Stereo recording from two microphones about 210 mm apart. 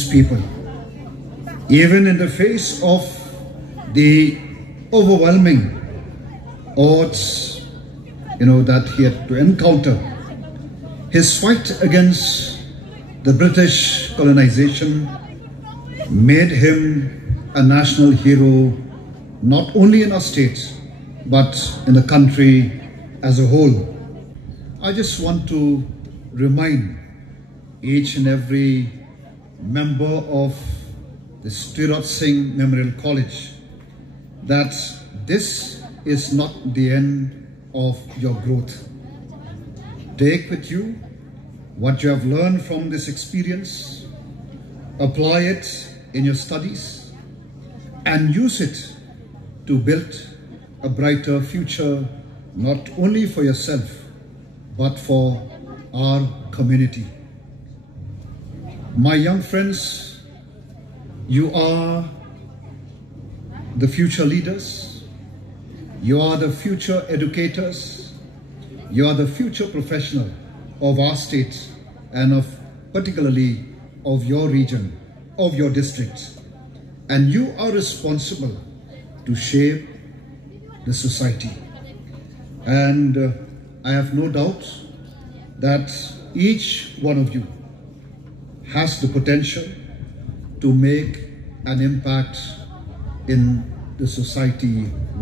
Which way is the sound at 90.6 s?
60° right (ahead or behind).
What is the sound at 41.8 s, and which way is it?
A man's voice, 60° right (ahead or behind).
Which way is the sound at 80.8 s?
60° right (ahead or behind).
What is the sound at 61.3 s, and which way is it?
A man's voice, 60° right (ahead or behind).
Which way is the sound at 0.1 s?
60° right (ahead or behind).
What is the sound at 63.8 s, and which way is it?
A man's voice, 60° right (ahead or behind).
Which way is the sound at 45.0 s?
60° right (ahead or behind).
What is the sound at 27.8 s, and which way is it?
A man's voice, 60° right (ahead or behind).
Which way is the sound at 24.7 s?
60° right (ahead or behind).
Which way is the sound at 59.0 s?
60° right (ahead or behind).